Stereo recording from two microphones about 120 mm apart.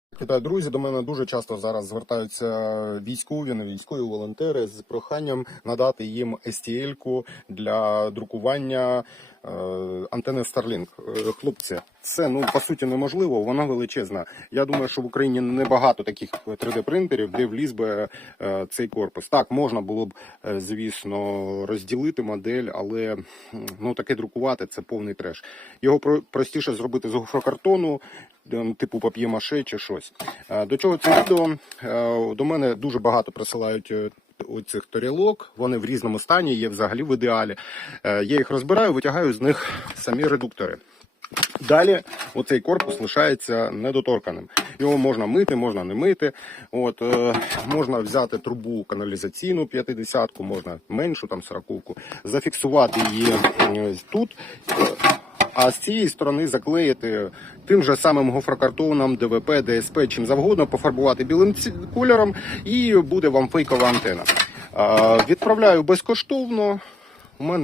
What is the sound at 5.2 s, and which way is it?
Speech, 25° left (ahead or behind).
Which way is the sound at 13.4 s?
15° left (ahead or behind).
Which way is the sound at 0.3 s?
25° left (ahead or behind).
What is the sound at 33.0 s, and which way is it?
Speech, 25° left (ahead or behind).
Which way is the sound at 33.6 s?
70° left (ahead or behind).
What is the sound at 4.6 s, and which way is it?
Speech, 45° left (ahead or behind).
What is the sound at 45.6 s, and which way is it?
Speech, 15° left (ahead or behind).